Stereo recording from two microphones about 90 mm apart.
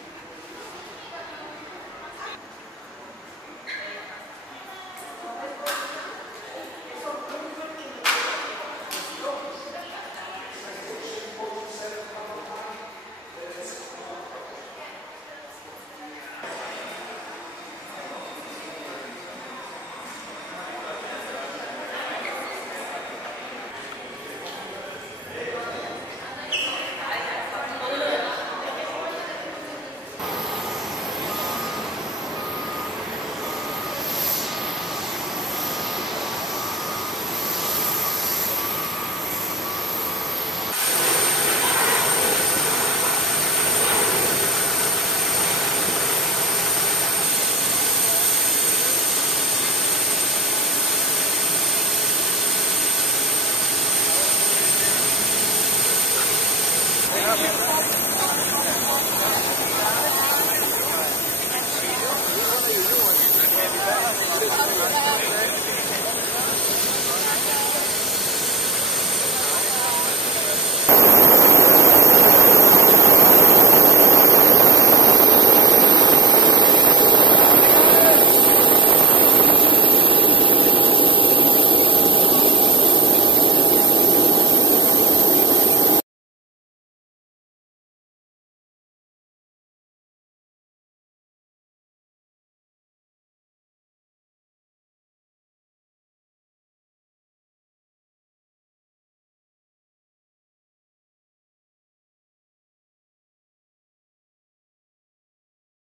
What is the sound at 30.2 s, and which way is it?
Vehicle, centre (ahead or behind).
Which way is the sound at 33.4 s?
Centre (ahead or behind).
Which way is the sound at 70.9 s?
35° left (ahead or behind).